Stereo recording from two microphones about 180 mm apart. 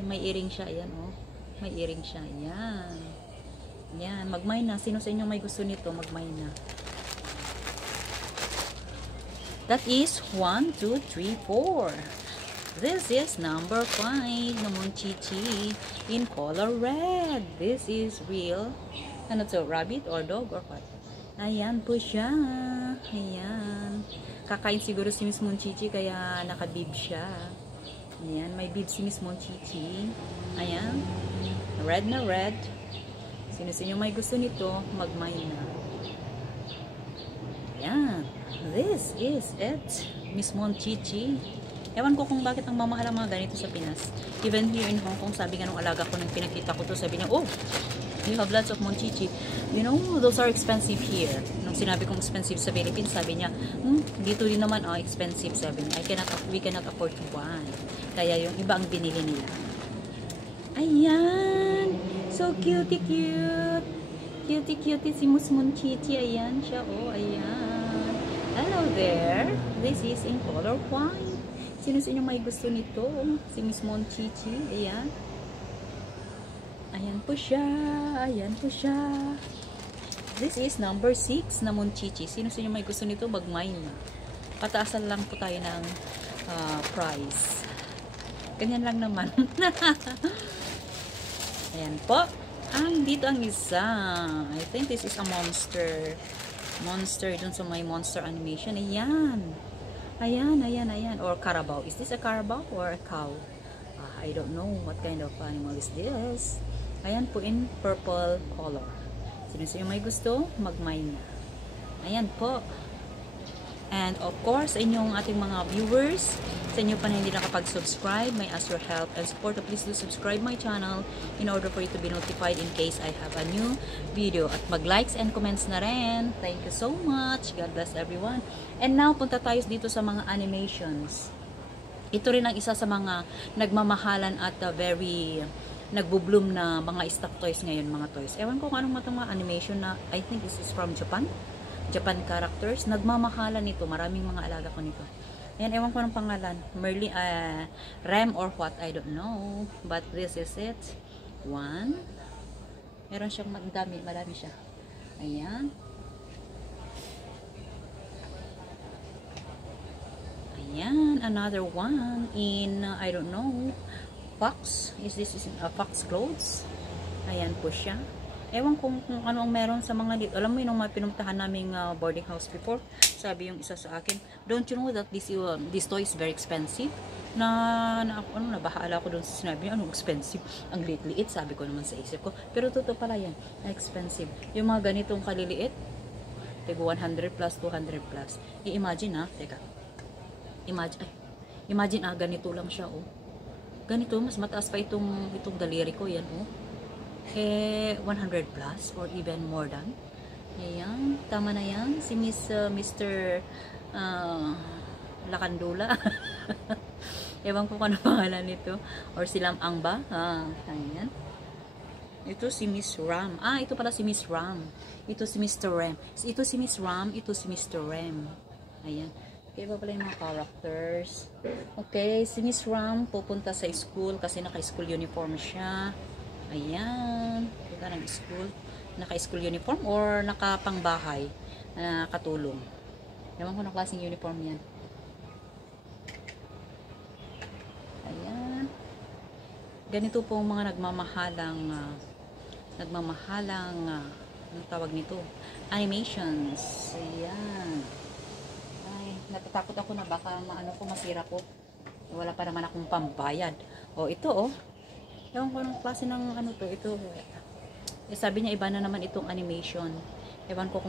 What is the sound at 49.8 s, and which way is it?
Speech, 15° left (ahead or behind).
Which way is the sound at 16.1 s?
Centre (ahead or behind).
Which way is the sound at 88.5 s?
5° left (ahead or behind).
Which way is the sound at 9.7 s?
Centre (ahead or behind).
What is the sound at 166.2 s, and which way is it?
A woman's voice, 15° left (ahead or behind).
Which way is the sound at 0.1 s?
Centre (ahead or behind).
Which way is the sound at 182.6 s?
10° left (ahead or behind).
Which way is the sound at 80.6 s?
15° left (ahead or behind).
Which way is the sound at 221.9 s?
20° left (ahead or behind).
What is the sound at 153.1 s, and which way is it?
A woman's voice, centre (ahead or behind).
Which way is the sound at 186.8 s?
5° right (ahead or behind).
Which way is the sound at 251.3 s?
15° left (ahead or behind).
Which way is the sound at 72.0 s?
10° left (ahead or behind).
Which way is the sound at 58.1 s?
5° left (ahead or behind).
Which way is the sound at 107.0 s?
15° left (ahead or behind).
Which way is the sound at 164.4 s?
5° left (ahead or behind).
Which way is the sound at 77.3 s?
Centre (ahead or behind).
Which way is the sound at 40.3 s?
5° right (ahead or behind).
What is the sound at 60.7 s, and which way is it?
Speech, 5° left (ahead or behind).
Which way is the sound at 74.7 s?
15° left (ahead or behind).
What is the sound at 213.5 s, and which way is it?
A woman's voice, 5° right (ahead or behind).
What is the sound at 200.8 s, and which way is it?
A woman's voice, 5° left (ahead or behind).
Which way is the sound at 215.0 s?
20° right (ahead or behind).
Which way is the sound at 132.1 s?
Centre (ahead or behind).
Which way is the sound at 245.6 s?
Centre (ahead or behind).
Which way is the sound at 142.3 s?
10° left (ahead or behind).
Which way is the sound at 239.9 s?
Centre (ahead or behind).